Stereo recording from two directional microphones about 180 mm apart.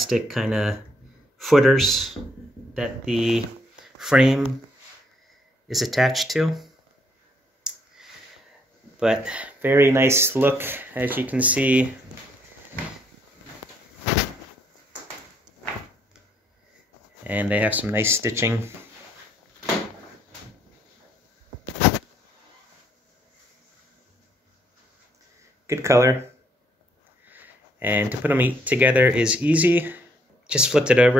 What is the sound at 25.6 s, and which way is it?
Speech, 15° right (ahead or behind).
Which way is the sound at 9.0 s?
5° right (ahead or behind).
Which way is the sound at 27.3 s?
10° right (ahead or behind).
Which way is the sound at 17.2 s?
10° right (ahead or behind).